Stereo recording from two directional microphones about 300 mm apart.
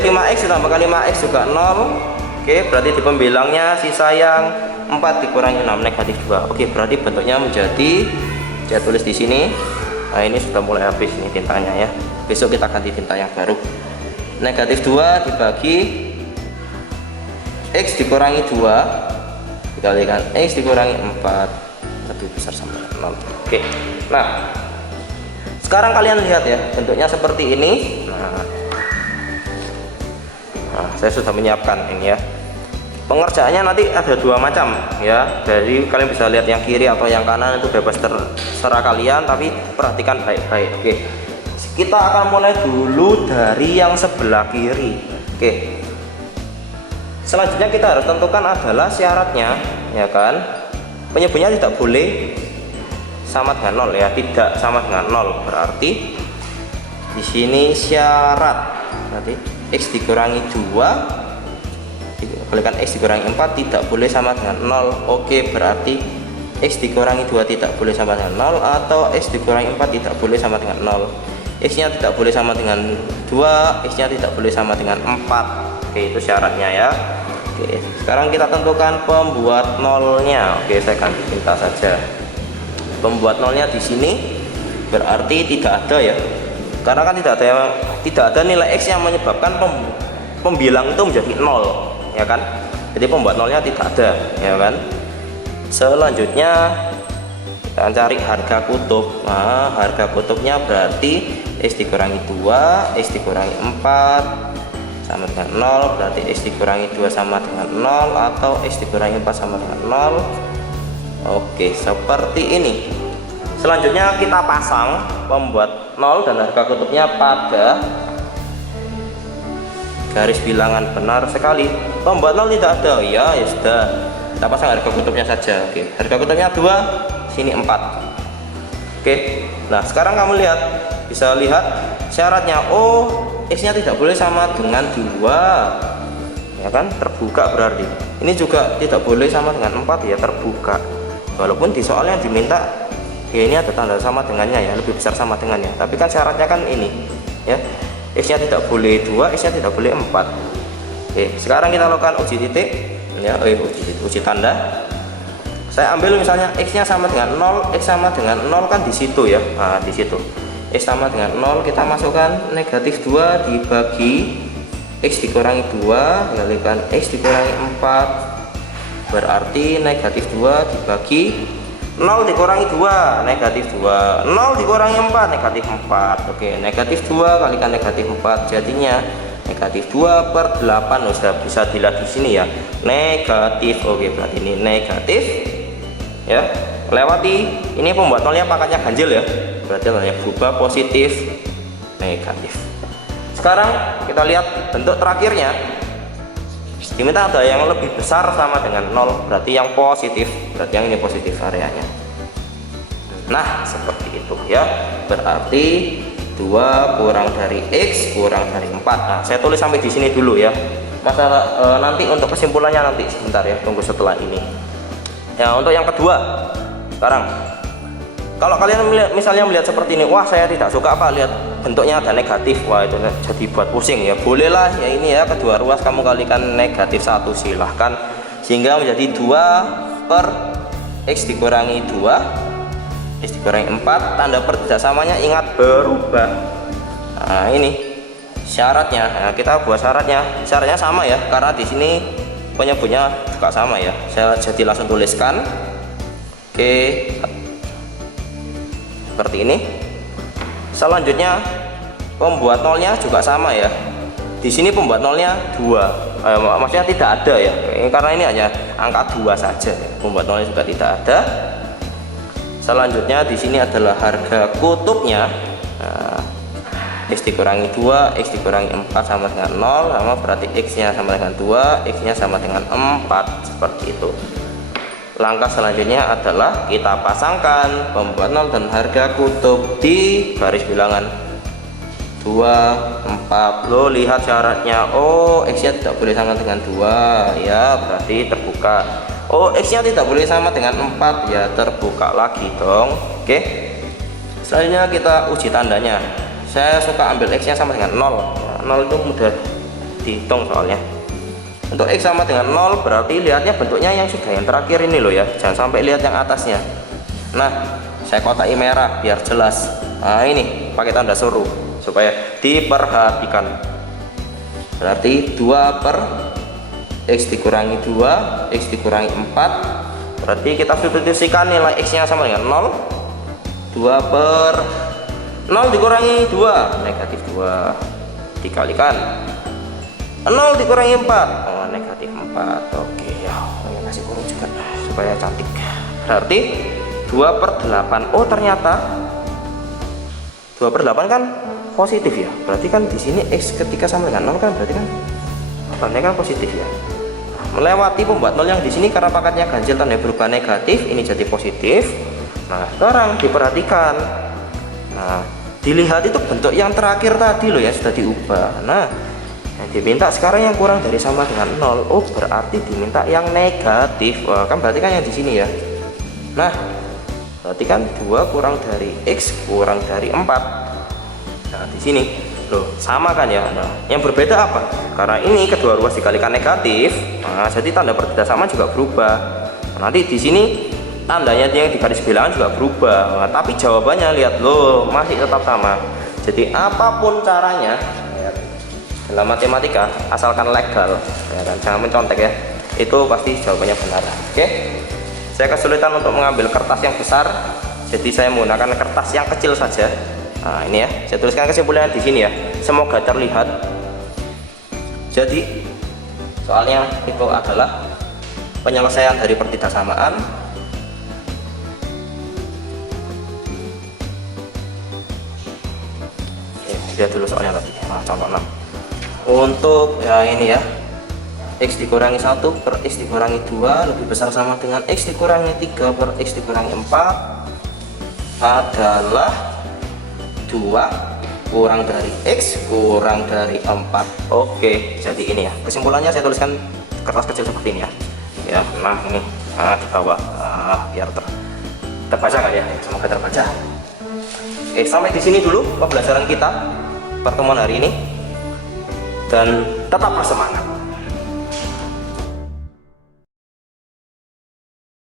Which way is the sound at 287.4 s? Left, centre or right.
Centre.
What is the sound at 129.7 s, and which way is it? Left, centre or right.
A man's voice, centre.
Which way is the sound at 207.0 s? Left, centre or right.
Centre.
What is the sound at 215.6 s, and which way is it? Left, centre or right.
Speech, centre.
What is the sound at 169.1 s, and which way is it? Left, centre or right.
A man's voice, centre.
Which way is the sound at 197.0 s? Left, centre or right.
Centre.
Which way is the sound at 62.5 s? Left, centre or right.
Centre.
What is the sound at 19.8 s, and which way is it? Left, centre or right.
Speech, centre.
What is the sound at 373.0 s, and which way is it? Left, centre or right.
Speech, centre.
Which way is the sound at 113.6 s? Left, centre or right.
Centre.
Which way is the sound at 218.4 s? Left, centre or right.
Centre.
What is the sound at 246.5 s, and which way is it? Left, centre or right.
Speech, centre.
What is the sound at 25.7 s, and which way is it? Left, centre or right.
Speech, centre.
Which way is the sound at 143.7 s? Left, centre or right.
Centre.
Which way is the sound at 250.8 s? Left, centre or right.
Centre.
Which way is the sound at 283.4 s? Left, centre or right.
Centre.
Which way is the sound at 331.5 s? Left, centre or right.
Centre.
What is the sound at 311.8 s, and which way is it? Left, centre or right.
Speech, centre.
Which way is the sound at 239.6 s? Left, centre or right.
Centre.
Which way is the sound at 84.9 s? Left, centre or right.
Centre.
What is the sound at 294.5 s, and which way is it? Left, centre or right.
Speech, centre.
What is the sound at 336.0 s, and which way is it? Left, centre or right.
A man's voice, centre.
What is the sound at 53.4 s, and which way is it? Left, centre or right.
Speech, centre.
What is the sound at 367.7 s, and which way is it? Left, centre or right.
Speech, centre.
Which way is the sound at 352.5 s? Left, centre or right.
Centre.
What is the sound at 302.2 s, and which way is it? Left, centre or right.
Speech, centre.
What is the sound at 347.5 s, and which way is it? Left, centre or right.
A man's voice, centre.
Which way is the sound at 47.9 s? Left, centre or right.
Centre.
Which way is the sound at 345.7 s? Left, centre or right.
Centre.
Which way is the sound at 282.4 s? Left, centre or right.
Centre.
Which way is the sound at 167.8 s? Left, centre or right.
Centre.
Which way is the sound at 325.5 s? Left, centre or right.
Centre.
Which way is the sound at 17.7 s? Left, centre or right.
Centre.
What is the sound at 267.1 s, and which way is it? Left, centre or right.
Speech, centre.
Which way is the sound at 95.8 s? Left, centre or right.
Centre.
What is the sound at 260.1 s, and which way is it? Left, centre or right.
Speech, centre.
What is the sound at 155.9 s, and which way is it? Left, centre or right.
A man's voice, centre.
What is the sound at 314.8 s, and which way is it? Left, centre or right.
Speech, centre.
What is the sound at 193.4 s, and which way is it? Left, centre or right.
Speech, centre.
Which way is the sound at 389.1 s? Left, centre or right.
Centre.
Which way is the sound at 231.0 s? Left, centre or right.
Centre.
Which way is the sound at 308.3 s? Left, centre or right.
Centre.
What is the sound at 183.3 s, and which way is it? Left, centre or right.
A man's voice, centre.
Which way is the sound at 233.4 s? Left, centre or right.
Centre.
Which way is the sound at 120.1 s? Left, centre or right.
Centre.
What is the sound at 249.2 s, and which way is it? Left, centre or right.
Speech, centre.